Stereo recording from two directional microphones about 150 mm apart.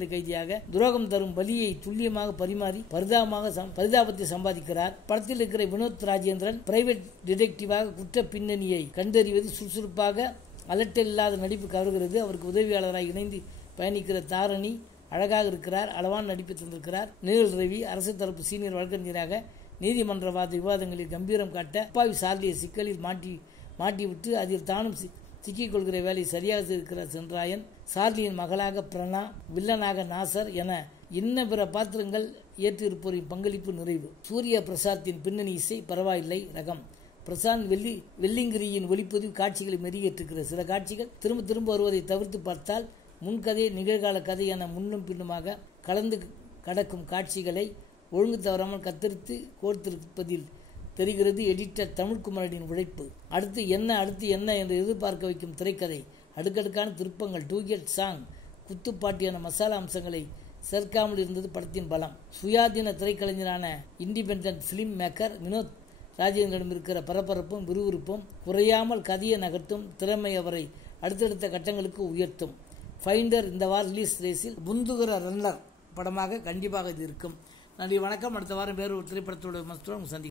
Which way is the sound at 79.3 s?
25° left (ahead or behind).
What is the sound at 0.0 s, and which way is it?
A man's voice, 20° left (ahead or behind).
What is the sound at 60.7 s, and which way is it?
A man's voice, 25° left (ahead or behind).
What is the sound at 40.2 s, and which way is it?
A woman's voice, 20° left (ahead or behind).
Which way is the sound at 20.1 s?
20° left (ahead or behind).